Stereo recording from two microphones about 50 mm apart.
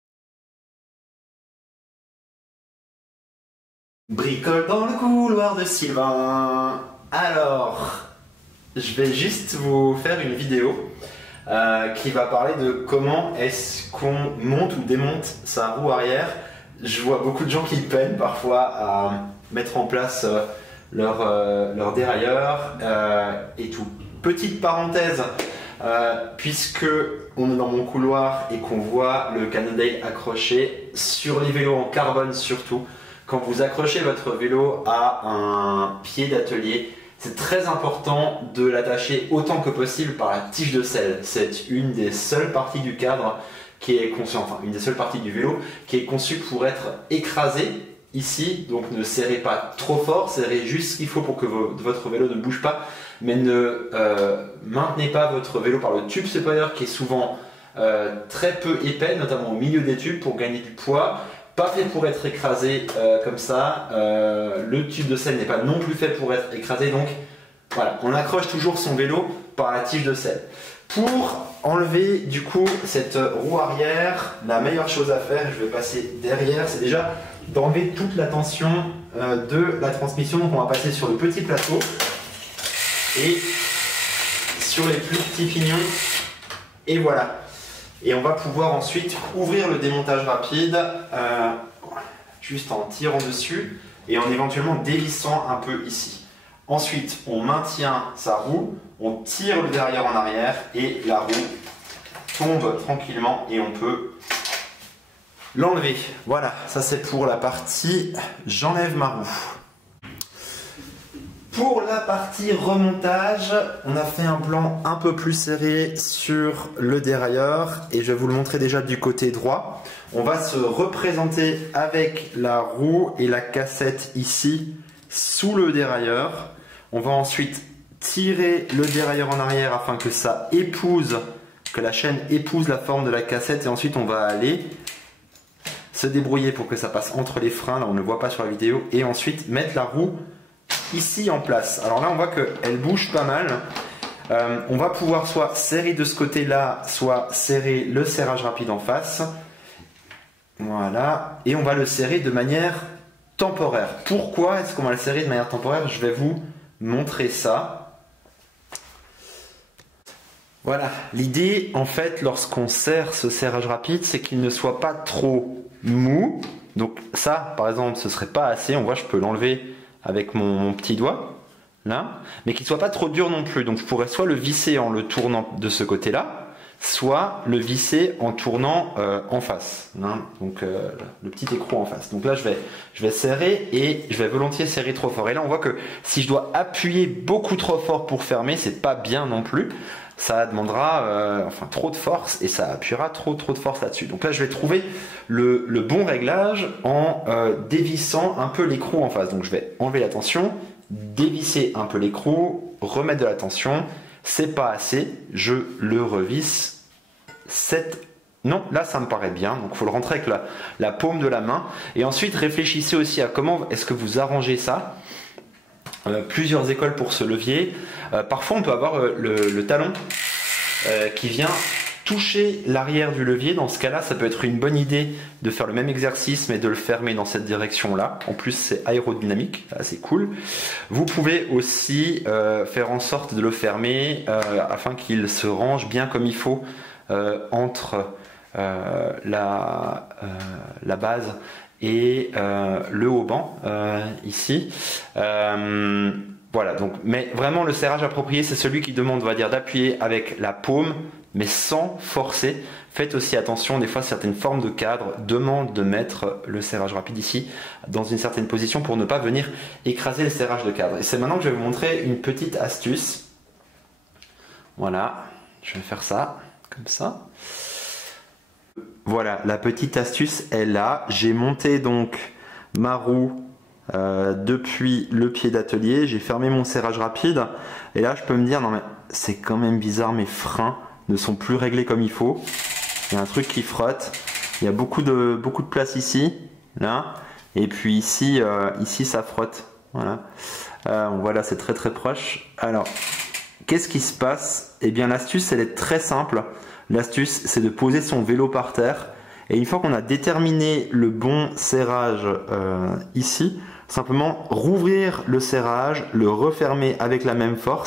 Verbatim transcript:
Bricole dans le couloir de Sylvain. Alors, je vais juste vous faire une vidéo euh, qui va parler de comment est-ce qu'on monte ou démonte sa roue arrière. Je vois beaucoup de gens qui peinent parfois à mettre en place euh, leur, euh, leur dérailleur euh, et tout. Petite parenthèse, euh, puisque on est dans mon couloir et qu'on voit le Cannondale accroché sur les vélos en carbone surtout. Quand vous accrochez votre vélo à un pied d'atelier, c'est très important de l'attacher autant que possible par la tige de selle. C'est une des seules parties du cadre qui est conçue, enfin une des seules parties du vélo qui est conçue pour être écrasée ici. Donc ne serrez pas trop fort, serrez juste ce qu'il faut pour que votre vélo ne bouge pas, mais ne euh, maintenez pas votre vélo par le tube supérieur qui est souvent euh, très peu épais, notamment au milieu des tubes pour gagner du poids. Pas fait pour être écrasé euh, comme ça, euh, le tube de selle n'est pas non plus fait pour être écrasé, donc voilà, on accroche toujours son vélo par la tige de selle. Pour enlever du coup cette roue arrière, la meilleure chose à faire, je vais passer derrière, c'est déjà d'enlever toute la tension euh, de la transmission. Donc on va passer sur le petit plateau et sur les plus petits pignons, et voilà. Et on va pouvoir ensuite ouvrir le démontage rapide euh, juste en tirant dessus et en éventuellement dévissant un peu ici. Ensuite, on maintient sa roue, on tire le derrière en arrière et la roue tombe tranquillement et on peut l'enlever. Voilà, ça c'est pour la partie j'enlève ma roue. Pour la partie remontage, on a fait un plan un peu plus serré sur le dérailleur et je vais vous le montrer déjà du côté droit. On va se représenter avec la roue et la cassette ici sous le dérailleur. On va ensuite tirer le dérailleur en arrière afin que ça épouse, que la chaîne épouse la forme de la cassette, et ensuite on va aller se débrouiller pour que ça passe entre les freins, là on ne le voit pas sur la vidéo, et ensuite mettre la roue ici en place. Alors là on voit qu'elle bouge pas mal. Euh, on va pouvoir soit serrer de ce côté là, soit serrer le serrage rapide en face. Voilà, et on va le serrer de manière temporaire. Pourquoi est-ce qu'on va le serrer de manière temporaire? Je vais vous montrer ça. Voilà, l'idée en fait lorsqu'on serre ce serrage rapide, c'est qu'il ne soit pas trop mou. Donc ça par exemple ce serait pas assez, on voit je peux l'enlever avec mon, mon petit doigt là, mais qu'il soit pas trop dur non plus. Donc je pourrais soit le visser en le tournant de ce côté là, soit le visser en tournant euh, en face, hein, donc euh, le petit écrou en face. Donc là je vais, je vais serrer et je vais volontiers serrer trop fort. Et là on voit que si je dois appuyer beaucoup trop fort pour fermer, c'est pas bien non plus. Ça demandera euh, enfin trop de force et ça appuiera trop trop de force là-dessus. Donc là je vais trouver le, le bon réglage en euh, dévissant un peu l'écrou en face. Donc je vais enlever la tension, dévisser un peu l'écrou, remettre de la tension. C'est pas assez, je le revisse. sept Non, là ça me paraît bien, donc il faut le rentrer avec la, la paume de la main. Et ensuite réfléchissez aussi à comment est-ce que vous arrangez ça. Euh, plusieurs écoles pour ce levier. Euh, parfois on peut avoir euh, le, le talon euh, qui vient toucher l'arrière du levier. Dans ce cas là ça peut être une bonne idée de faire le même exercice mais de le fermer dans cette direction là. En plus c'est aérodynamique, c'est cool. Vous pouvez aussi euh, faire en sorte de le fermer euh, afin qu'il se range bien comme il faut euh, entre euh, la, euh, la base et euh, le haut-banc euh, ici. Euh, voilà, donc, mais vraiment le serrage approprié c'est celui qui demande, on va dire, d'appuyer avec la paume mais sans forcer. Faites aussi attention, des fois certaines formes de cadre demandent de mettre le serrage rapide ici dans une certaine position pour ne pas venir écraser le serrage de cadre. Et c'est maintenant que je vais vous montrer une petite astuce. Voilà, je vais faire ça comme ça. Voilà, la petite astuce est là. J'ai monté donc ma roue euh, depuis le pied d'atelier. J'ai fermé mon serrage rapide. Et là, je peux me dire, non mais c'est quand même bizarre, mes freins ne sont plus réglés comme il faut. Il y a un truc qui frotte. Il y a beaucoup de, beaucoup de place ici, là. Et puis ici, euh, ici ça frotte. Voilà. Euh, voilà, c'est très très proche. Alors, qu'est-ce qui se passe? Eh bien, l'astuce, elle est très simple. L'astuce, c'est de poser son vélo par terre. Et une fois qu'on a déterminé le bon serrage euh, ici, simplement rouvrir le serrage, le refermer avec la même force.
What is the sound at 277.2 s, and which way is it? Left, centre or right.
Speech, left.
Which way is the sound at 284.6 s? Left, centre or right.
Left.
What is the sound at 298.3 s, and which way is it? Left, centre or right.
Speech, centre.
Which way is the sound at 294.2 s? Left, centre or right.
Centre.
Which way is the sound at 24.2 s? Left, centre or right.
Left.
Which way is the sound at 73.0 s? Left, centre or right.
Left.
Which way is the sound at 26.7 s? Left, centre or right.
Centre.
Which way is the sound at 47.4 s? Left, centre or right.
Centre.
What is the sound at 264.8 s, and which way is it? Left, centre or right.
Speech, right.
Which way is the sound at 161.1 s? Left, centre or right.
Right.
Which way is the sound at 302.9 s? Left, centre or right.
Centre.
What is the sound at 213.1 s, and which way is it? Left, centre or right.
Speech, right.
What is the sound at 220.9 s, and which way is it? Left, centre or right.
Ratchet, centre.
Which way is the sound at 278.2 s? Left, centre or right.
Left.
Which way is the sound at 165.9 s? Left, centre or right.
Right.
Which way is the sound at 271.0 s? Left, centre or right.
Left.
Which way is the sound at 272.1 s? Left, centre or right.
Left.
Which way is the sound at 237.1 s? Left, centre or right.
Right.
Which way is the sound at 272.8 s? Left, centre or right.
Left.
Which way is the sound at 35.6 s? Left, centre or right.
Centre.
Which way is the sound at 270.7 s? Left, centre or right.
Left.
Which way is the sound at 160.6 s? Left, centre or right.
Right.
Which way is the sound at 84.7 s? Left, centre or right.
Centre.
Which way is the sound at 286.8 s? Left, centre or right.
Centre.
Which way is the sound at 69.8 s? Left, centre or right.
Centre.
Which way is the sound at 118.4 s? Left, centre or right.
Left.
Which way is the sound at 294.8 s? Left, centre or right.
Centre.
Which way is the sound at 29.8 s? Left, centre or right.
Centre.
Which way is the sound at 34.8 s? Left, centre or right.
Left.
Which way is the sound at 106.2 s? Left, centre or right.
Left.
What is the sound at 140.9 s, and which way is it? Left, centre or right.
Speech, left.